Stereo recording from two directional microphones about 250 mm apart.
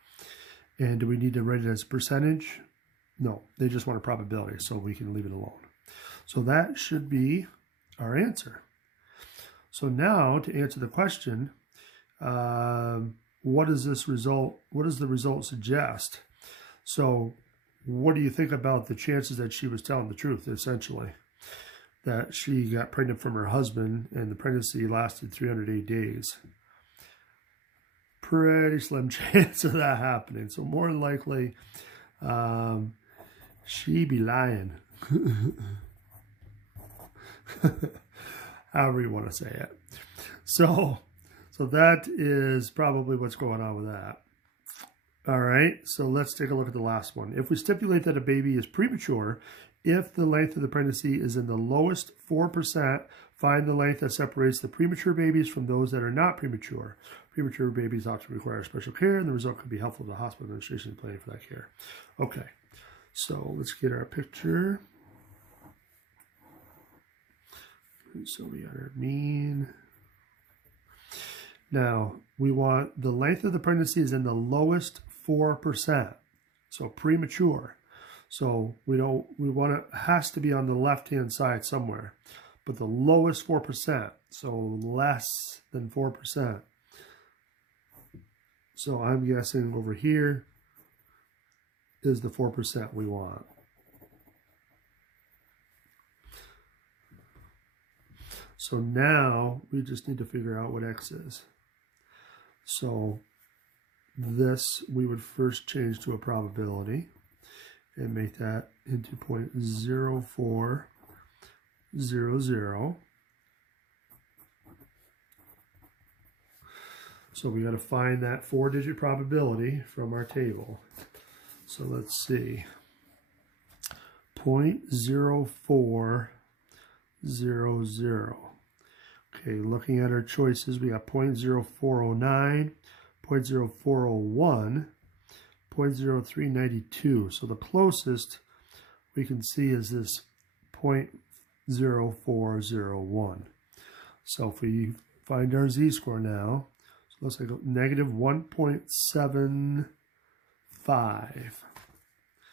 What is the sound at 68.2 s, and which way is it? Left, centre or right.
Speech, right.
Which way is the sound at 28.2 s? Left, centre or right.
Right.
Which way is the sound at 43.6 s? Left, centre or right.
Right.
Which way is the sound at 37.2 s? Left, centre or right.
Right.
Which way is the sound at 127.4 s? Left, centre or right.
Right.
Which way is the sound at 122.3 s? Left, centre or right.
Right.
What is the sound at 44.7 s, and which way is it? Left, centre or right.
Speech, right.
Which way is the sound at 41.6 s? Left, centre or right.
Right.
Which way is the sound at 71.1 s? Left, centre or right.
Right.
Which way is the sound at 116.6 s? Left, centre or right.
Right.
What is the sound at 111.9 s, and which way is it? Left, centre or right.
Speech, right.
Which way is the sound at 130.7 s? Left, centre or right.
Right.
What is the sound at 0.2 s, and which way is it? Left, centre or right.
Speech, right.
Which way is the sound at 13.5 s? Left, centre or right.
Right.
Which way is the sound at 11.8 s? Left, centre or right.
Right.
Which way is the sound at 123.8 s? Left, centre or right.
Right.